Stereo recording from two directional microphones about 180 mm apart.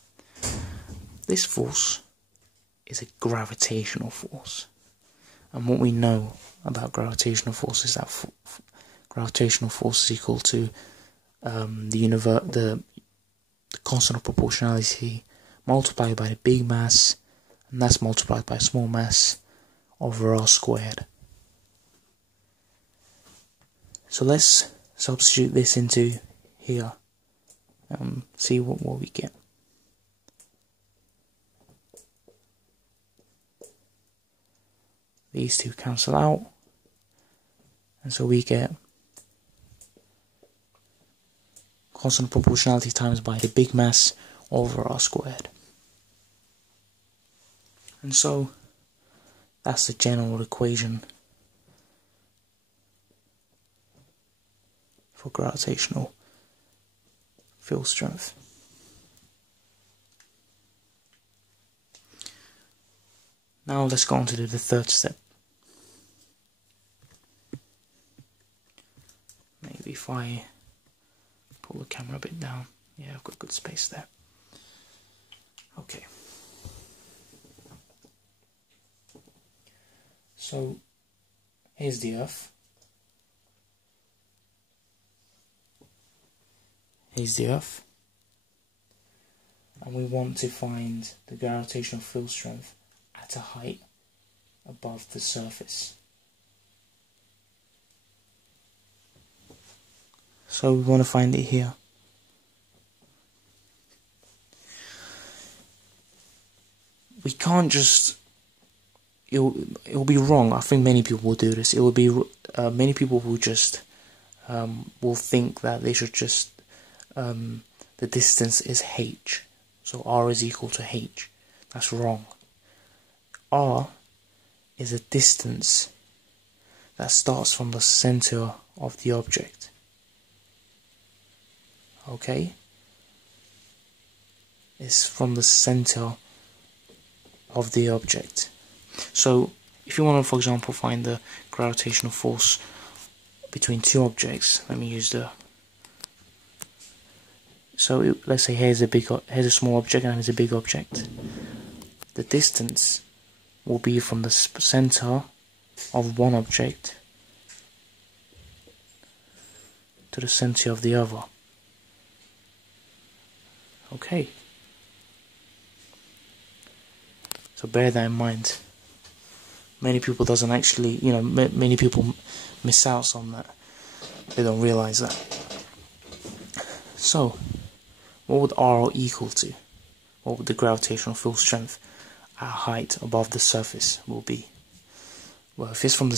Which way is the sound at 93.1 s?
55° left (ahead or behind).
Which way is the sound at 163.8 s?
10° right (ahead or behind).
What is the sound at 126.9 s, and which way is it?
Speech, 15° right (ahead or behind).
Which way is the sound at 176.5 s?
20° right (ahead or behind).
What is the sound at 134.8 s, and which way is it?
Speech, 15° right (ahead or behind).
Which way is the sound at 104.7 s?
5° left (ahead or behind).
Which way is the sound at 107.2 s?
10° right (ahead or behind).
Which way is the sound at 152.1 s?
10° right (ahead or behind).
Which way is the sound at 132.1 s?
15° right (ahead or behind).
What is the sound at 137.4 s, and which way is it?
Speech, 15° right (ahead or behind).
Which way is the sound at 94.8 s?
55° left (ahead or behind).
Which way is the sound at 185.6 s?
15° right (ahead or behind).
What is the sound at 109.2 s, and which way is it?
Speech, 15° right (ahead or behind).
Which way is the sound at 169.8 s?
10° left (ahead or behind).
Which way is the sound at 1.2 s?
5° left (ahead or behind).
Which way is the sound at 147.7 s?
10° right (ahead or behind).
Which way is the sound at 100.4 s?
10° right (ahead or behind).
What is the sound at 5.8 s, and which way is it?
Speech, 15° right (ahead or behind).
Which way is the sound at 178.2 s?
15° right (ahead or behind).